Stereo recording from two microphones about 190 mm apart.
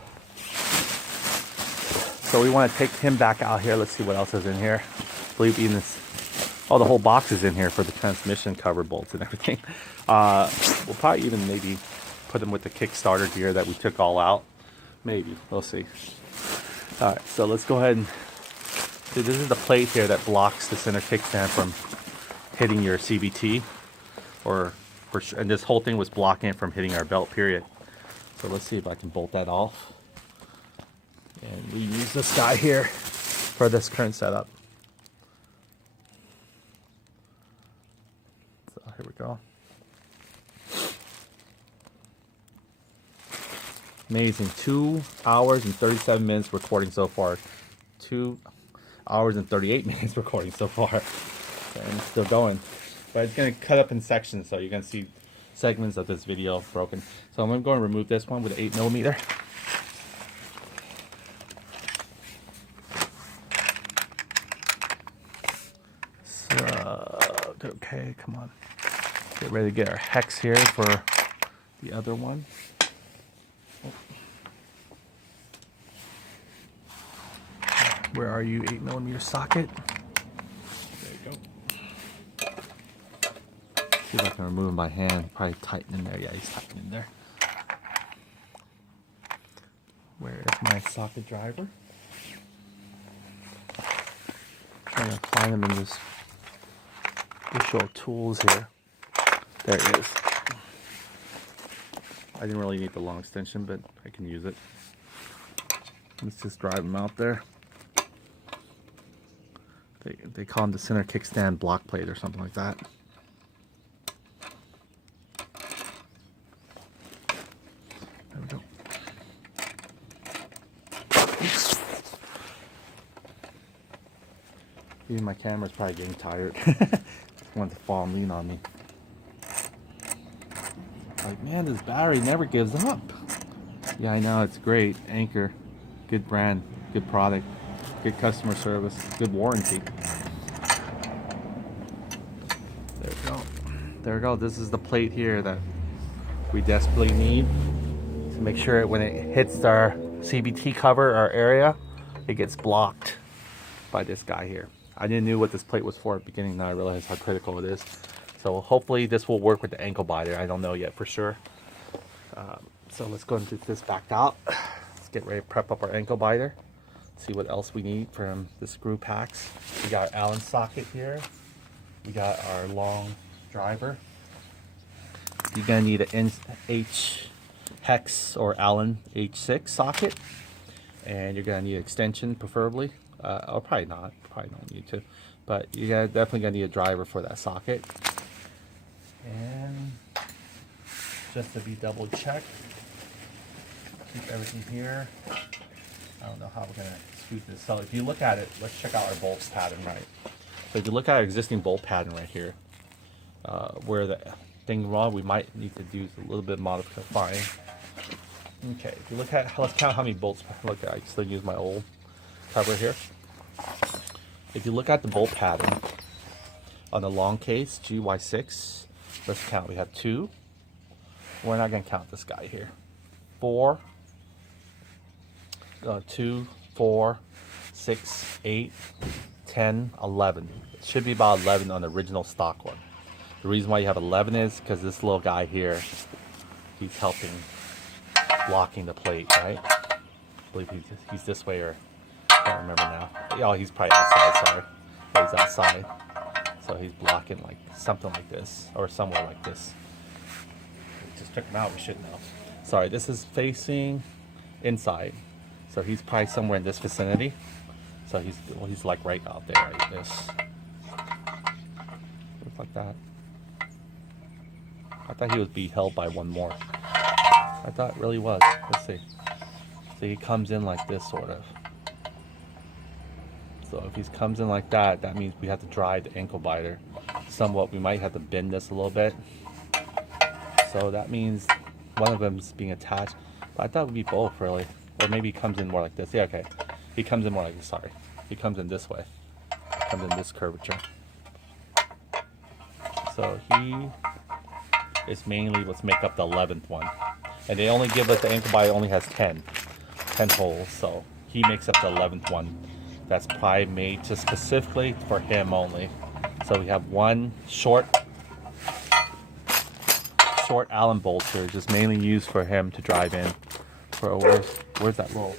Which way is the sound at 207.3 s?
60° right (ahead or behind).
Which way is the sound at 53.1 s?
45° left (ahead or behind).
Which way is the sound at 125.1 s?
25° left (ahead or behind).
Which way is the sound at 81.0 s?
40° left (ahead or behind).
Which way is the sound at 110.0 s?
15° right (ahead or behind).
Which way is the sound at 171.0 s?
55° right (ahead or behind).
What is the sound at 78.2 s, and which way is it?
Speech, 10° left (ahead or behind).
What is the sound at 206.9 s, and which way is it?
Speech, 35° right (ahead or behind).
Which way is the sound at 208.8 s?
40° right (ahead or behind).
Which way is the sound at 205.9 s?
20° right (ahead or behind).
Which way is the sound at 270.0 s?
35° right (ahead or behind).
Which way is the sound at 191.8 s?
45° right (ahead or behind).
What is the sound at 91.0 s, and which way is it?
Speech, 40° left (ahead or behind).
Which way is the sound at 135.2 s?
25° left (ahead or behind).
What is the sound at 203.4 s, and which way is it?
Speech, 30° right (ahead or behind).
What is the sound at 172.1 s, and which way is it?
Rub, 45° right (ahead or behind).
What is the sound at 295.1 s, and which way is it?
Speech, 40° right (ahead or behind).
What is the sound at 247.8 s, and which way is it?
Speech, 35° right (ahead or behind).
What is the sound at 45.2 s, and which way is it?
Speech, 25° left (ahead or behind).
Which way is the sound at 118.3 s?
30° right (ahead or behind).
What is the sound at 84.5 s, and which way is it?
Speech, 25° left (ahead or behind).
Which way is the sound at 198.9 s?
45° right (ahead or behind).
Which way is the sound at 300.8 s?
40° right (ahead or behind).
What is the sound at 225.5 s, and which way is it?
Speech, 35° right (ahead or behind).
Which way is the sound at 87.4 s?
45° right (ahead or behind).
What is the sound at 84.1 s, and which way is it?
Speech, 40° left (ahead or behind).